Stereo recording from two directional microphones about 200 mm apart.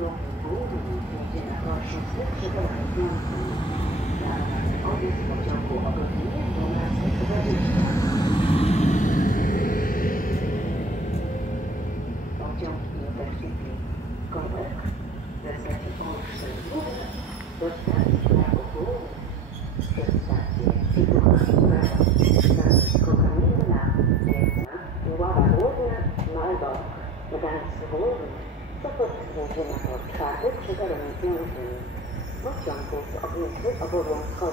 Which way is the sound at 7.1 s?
Centre (ahead or behind).